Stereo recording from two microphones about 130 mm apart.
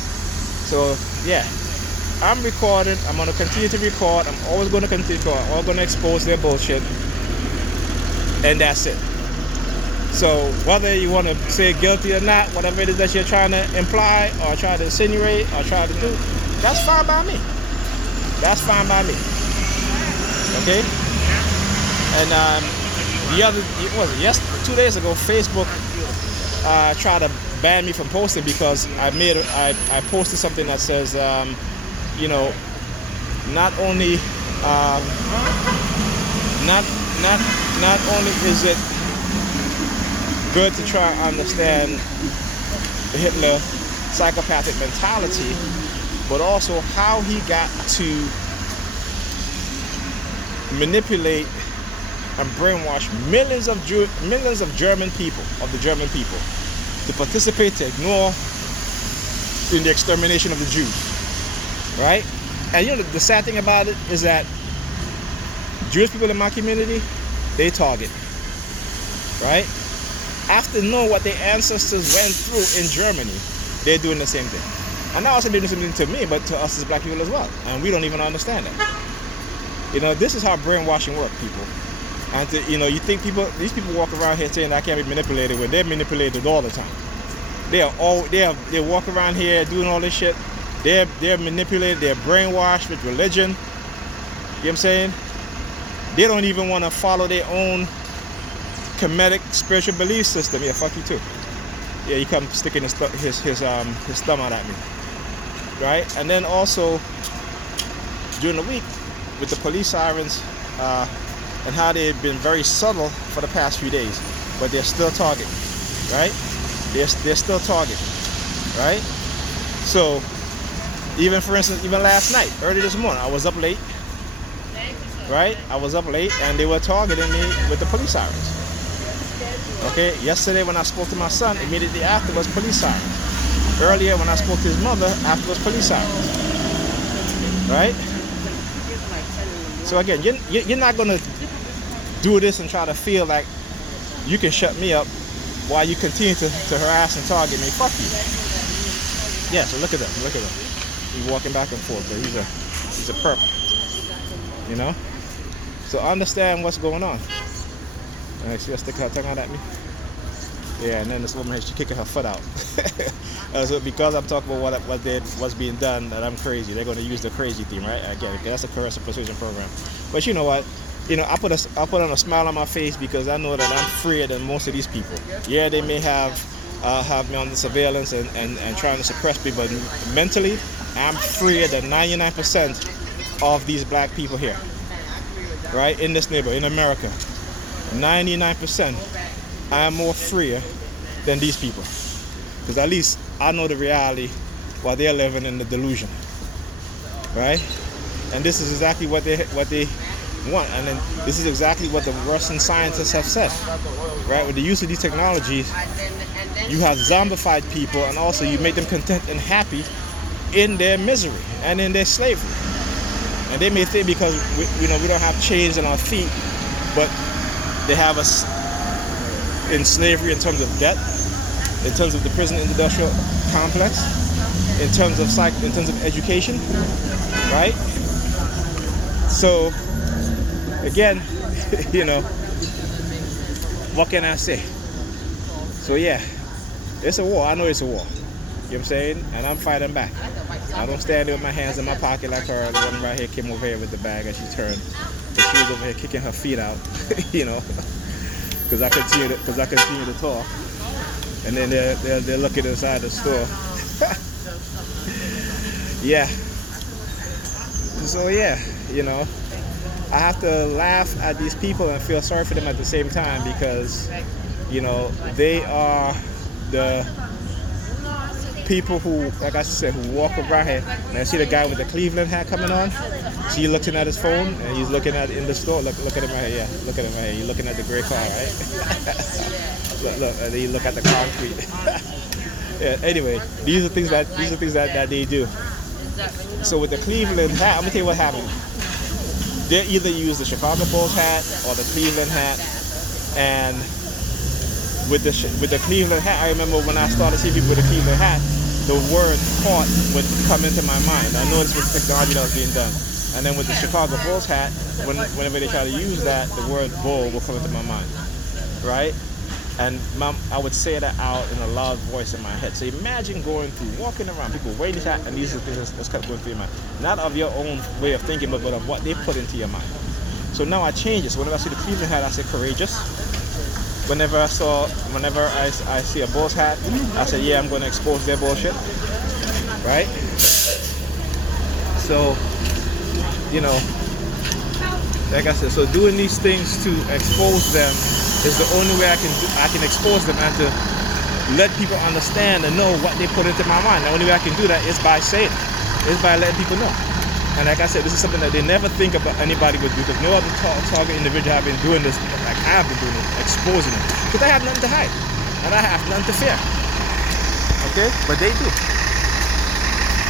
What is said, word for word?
So yeah, I'm recording. I'm going to continue to record. I'm always going to continue to record. I'm always going to expose their bullshit. And that's it. So whether you want to say guilty or not, whatever it is that you're trying to imply or try to insinuate or try to do, that's fine by me. That's fine by me. Okay? And um, the other, it was yes, two days ago, Facebook uh, tried to ban me from posting because I made, I, I posted something that says, um, you know, not only, um, not, not, not only is it good to try and understand the Hitler psychopathic mentality, but also how he got to manipulate and brainwash millions of Jew, millions of German people, of the German people, to participate, to ignore in the extermination of the Jews, right? And you know, the, the sad thing about it is that Jewish people in my community, they target, right? After knowing what their ancestors went through in Germany, they're doing the same thing. And they're also doing the same thing to me, but to us as black people as well. And we don't even understand that. You know, this is how brainwashing works, people. And to, you know, you think people, these people walk around here saying I can't be manipulated when they're manipulated all the time. They are all, they are, they walk around here doing all this shit. They're, they're manipulated, they're brainwashed with religion. You know what I'm saying? They don't even want to follow their own Kemetic spiritual belief system. Yeah, fuck you too. Yeah, he come sticking his his his um his thumb out at me, right? And then also during the week with the police sirens uh, and how they've been very subtle for the past few days, but they're still targeting, right? They're they're still targeting, right? So even for instance, even last night, early this morning, I was up late, right? I was up late and they were targeting me with the police sirens. Okay, yesterday when I spoke to my son, immediately after was police sirens. Earlier when I spoke to his mother, after was police sirens. Right? So again, you're, you're not going to do this and try to feel like you can shut me up while you continue to, to harass and target me. Fuck you. Yeah, so look at them, look at them. He's walking back and forth, but he's a, he's a perp. You know? So understand what's going on. And she just sticking her tongue out at me. Yeah, and then this woman, she's kicking her foot out. So because I'm talking about what what they, what's being done, that I'm crazy. They're going to use the crazy theme, right? Again, that's a coercive persuasion program. But you know what? You know, I put a I put on a smile on my face because I know that I'm freer than most of these people. Yeah, they may have uh, have me under surveillance and, and, and trying to suppress me, but mentally, I'm freer than ninety-nine percent of these black people here, right? In this neighborhood, in America. ninety-nine percent I am more freer than these people, because at least I know the reality while they're living in the delusion. right? And this is exactly what they what they want. And then this is exactly what the Russian scientists have said, right? With the use of these technologies, you have zombified people, and also you make them content and happy in their misery and in their slavery. And they may think because we, you know we don't have chains in our feet, but they have us in slavery in terms of debt, in terms of the prison industrial complex, in terms of psych, in terms of education, right? So again, you know, what can I say? So yeah, it's a war. I know it's a war. You know what I'm saying? And I'm fighting back. I don't stand there with my hands in my pocket like her. The one right here came over here with the bag and she turned. And she was over here kicking her feet out, you know, because I continue to, because I continue to talk. And then they're, they're, they're looking inside the store. Yeah. So yeah, you know, I have to laugh at these people and feel sorry for them at the same time because, you know, they are the people who, like I said, who walk around here. And I see the guy with the Cleveland hat coming on. See, so looking at his phone, and he's looking at in the store. Look, look at him right here. Yeah, look at him right here. He's looking at the gray car, right? look, look, and then you look at the concrete. Yeah. Anyway, these are things that these are things that, that they do. So with the Cleveland hat, I'm gonna tell you what happened. They either use the Chicago Bulls hat or the Cleveland hat, and with the with the Cleveland hat, I remember when I started seeing people with the Cleveland hat, the word "thought" would come into my mind. I noticed with the technology that was being done. And then with the Chicago Bulls hat, when, whenever they try to use that, the word bull will come into my mind, right? And my, I would say that out in a loud voice in my head. So imagine going through, walking around, people wearing this hat, and these are things that's kept going through your mind. Not of your own way of thinking, but, but of what they put into your mind. So now I change it. So whenever I see the Cleveland hat, I say courageous. Whenever I saw, whenever I, I see a Bulls hat, I say, yeah, I'm going to expose their bullshit, right? So, you know, like I said, so doing these things to expose them is the only way I can do, I can expose them and to let people understand and know what they put into my mind. The only way I can do that is by saying it, is by letting people know. And like I said, this is something that they never think about anybody would do, because no other tar target individual have been doing this like I've been doing it, exposing it. Because I have nothing to hide, and I have nothing to fear. Okay, but they do.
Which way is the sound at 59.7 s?
60° left (ahead or behind).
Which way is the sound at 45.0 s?
60° left (ahead or behind).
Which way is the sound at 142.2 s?
65° left (ahead or behind).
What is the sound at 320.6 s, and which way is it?
Speech, 60° left (ahead or behind).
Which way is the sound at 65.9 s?
90° left.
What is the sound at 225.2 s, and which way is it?
Speech, 65° left (ahead or behind).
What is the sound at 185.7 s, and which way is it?
Speech, 60° left (ahead or behind).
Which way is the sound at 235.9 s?
90° left.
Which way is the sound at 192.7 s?
90° left.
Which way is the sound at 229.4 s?
75° left (ahead or behind).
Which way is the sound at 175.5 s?
50° left (ahead or behind).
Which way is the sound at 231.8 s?
90° left.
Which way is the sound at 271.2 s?
90° left.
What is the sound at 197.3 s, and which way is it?
Speech, 90° left.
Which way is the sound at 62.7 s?
90° left.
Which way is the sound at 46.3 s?
60° left (ahead or behind).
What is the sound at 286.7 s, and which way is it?
Speech, 65° left (ahead or behind).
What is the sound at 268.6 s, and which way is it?
Speech, 90° left.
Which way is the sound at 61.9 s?
70° left (ahead or behind).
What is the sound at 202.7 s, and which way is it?
Speech, 85° left.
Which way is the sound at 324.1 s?
55° left (ahead or behind).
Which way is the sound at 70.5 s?
90° left.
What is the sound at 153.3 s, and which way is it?
Speech, 70° left (ahead or behind).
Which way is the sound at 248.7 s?
90° left.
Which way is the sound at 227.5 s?
60° left (ahead or behind).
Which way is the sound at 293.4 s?
60° left (ahead or behind).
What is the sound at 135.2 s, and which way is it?
Speech, 45° left (ahead or behind).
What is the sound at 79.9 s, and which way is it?
Speech, 80° left.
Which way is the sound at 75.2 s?
75° left (ahead or behind).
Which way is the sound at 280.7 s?
90° left.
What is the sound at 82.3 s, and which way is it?
Speech, 75° left (ahead or behind).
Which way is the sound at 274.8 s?
75° left (ahead or behind).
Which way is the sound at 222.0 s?
65° left (ahead or behind).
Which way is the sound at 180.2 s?
85° left.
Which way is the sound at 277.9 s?
90° left.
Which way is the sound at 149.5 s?
60° left (ahead or behind).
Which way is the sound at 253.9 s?
90° left.